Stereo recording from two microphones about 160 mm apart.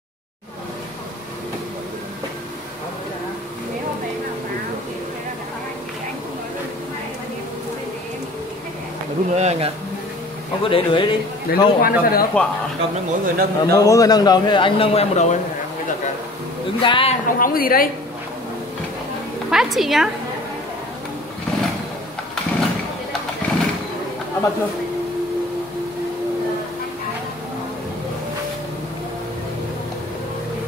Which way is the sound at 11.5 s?
65° left (ahead or behind).